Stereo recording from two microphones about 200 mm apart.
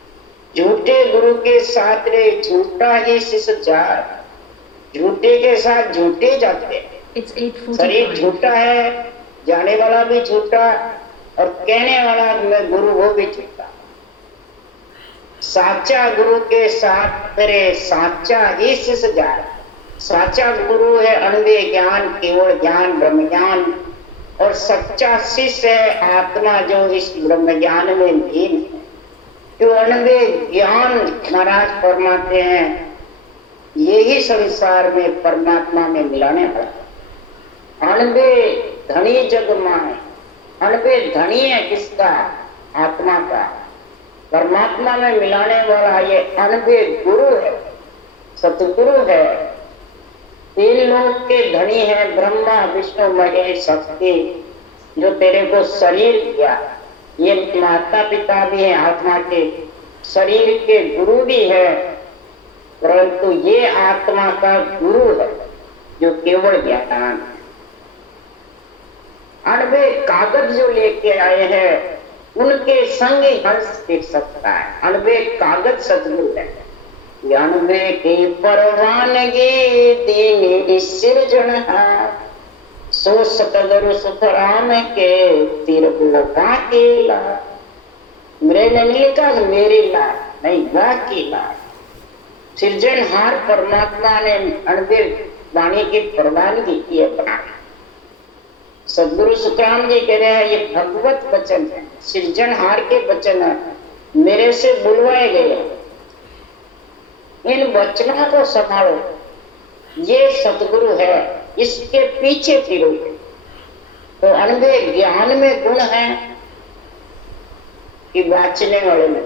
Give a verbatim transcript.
झूठे गुरु के साथ रे झूठा ही शिष्य जाए, झूठे के साथ झूठे जाते हैं। शरीर झूठा है, जाने वाला भी झूठा और कहने वाला गुरु वो भी झूठा। साचा गुरु के साथ तेरे साचा ही शिष्य जाए। साचा गुरु है अनंदे ज्ञान, केवल ज्ञान, ब्रह्म ज्ञान, और सच्चा शिष्य है आत्मा जो इस ब्रह्म ज्ञान में लीन है। जो अनंदे ज्ञान महाराज फरमाते हैं यही संसार में परमात्मा में मिलाने वाला। अनबे धनी जग माए, अनबे धनी है किसका? आत्मा का। परमात्मा में मिलाने वाला ये अनबे गुरु है, सतगुरु है। तीन लोग के धनी है ब्रह्मा विष्णु महेश शक्ति, जो तेरे को शरीर दिया। ये माता पिता भी है आत्मा के, शरीर के गुरु भी है, परंतु ये आत्मा का गुरु है जो केवल ज्ञान है। अनबे कागज जो लेके आए हैं उनके संग हर्ष देख सकता है। अनबे कागज सतगुरु है। अनबे की परवानगी दीनी सिरजनहार, सो सतगुरु सुखराम के तिरगुण की लाल। मेरे ने लिखा मेरी लाल नहीं, वाकी लाल। सिरजनहार परमात्मा ने अनबे वाणी की परवानगी की है बनाने। सदगुरु सुखराम जी कह रहे हैं ये भगवत वचन है, सिरजनहार के वचन है, मेरे से बुलवाए गए। इन वचनों को संभालो, ये सतगुरु है, इसके पीछे फिरो। तो अनबे ज्ञान में गुण है कि वाचने वाले में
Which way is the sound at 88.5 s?
40° left (ahead or behind).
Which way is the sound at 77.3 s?
40° left (ahead or behind).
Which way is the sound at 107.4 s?
40° left (ahead or behind).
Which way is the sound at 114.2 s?
40° left (ahead or behind).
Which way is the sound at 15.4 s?
40° left (ahead or behind).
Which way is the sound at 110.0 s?
40° left (ahead or behind).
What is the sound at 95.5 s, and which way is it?
A woman's voice, 40° left (ahead or behind).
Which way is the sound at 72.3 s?
45° left (ahead or behind).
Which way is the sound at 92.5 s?
40° left (ahead or behind).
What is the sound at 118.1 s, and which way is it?
A woman's voice, 40° left (ahead or behind).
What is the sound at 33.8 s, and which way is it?
Speech, 40° left (ahead or behind).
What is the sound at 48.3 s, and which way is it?
A woman's voice, 40° left (ahead or behind).